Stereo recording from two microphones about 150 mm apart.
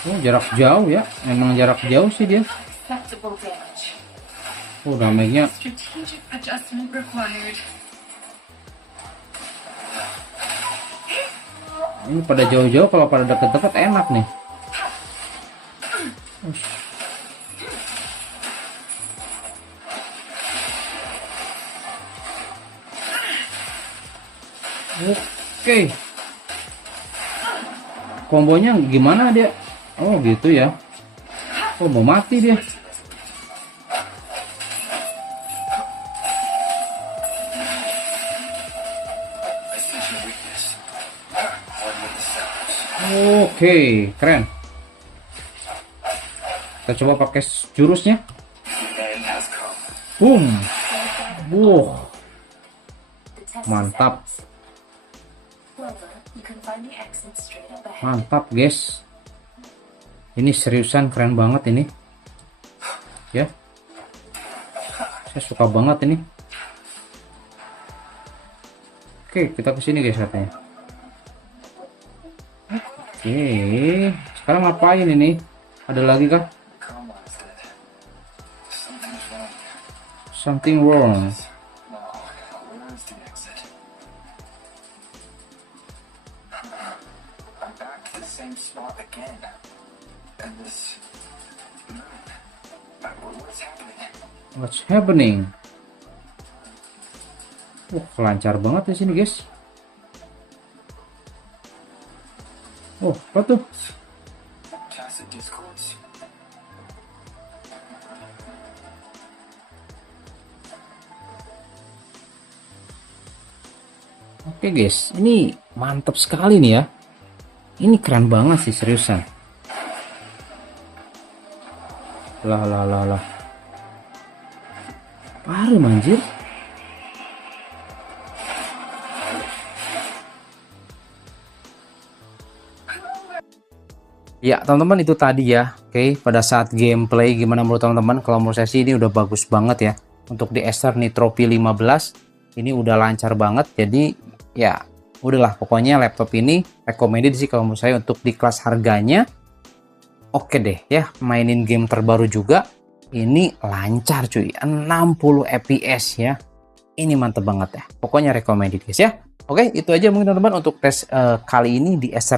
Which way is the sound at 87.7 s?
Centre (ahead or behind).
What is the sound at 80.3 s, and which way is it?
Music, centre (ahead or behind).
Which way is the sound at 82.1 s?
Centre (ahead or behind).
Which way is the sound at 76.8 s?
Centre (ahead or behind).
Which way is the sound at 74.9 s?
90° right.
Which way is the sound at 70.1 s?
Centre (ahead or behind).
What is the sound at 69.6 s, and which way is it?
Speech, 90° right.